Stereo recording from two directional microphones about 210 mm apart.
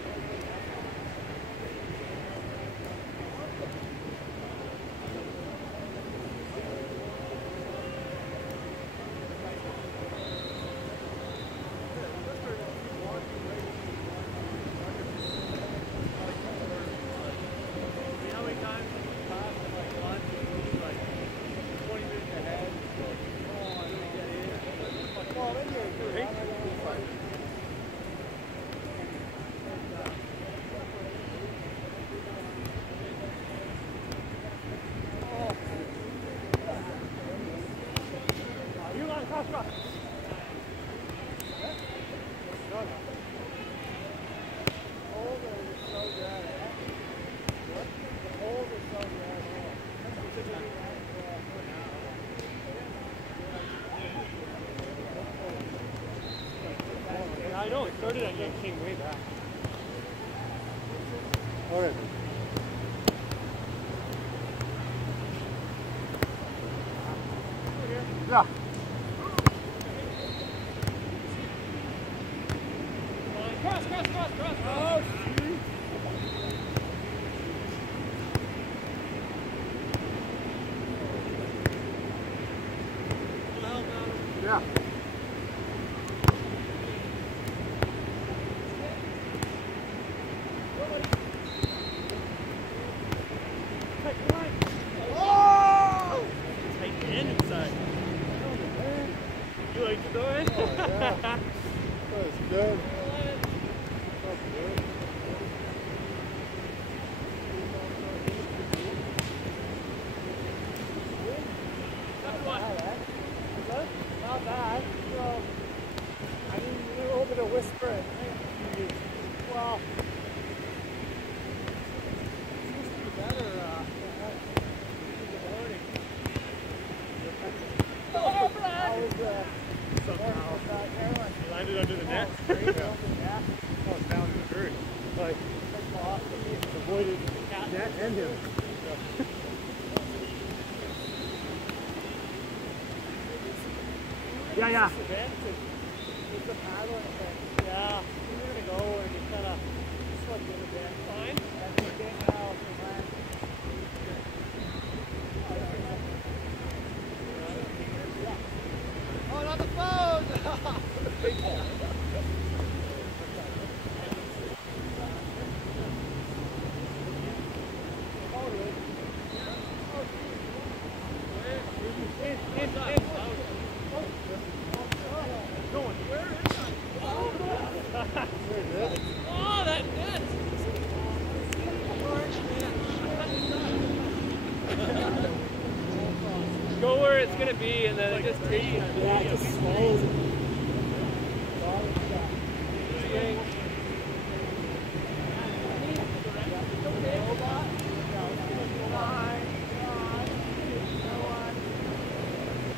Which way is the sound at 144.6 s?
15° right (ahead or behind).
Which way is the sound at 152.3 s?
15° left (ahead or behind).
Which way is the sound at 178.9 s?
5° left (ahead or behind).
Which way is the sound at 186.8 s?
5° left (ahead or behind).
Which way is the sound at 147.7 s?
10° left (ahead or behind).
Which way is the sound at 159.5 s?
5° right (ahead or behind).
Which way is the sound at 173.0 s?
20° right (ahead or behind).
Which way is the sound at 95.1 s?
Centre (ahead or behind).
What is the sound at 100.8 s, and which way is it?
Vehicle, centre (ahead or behind).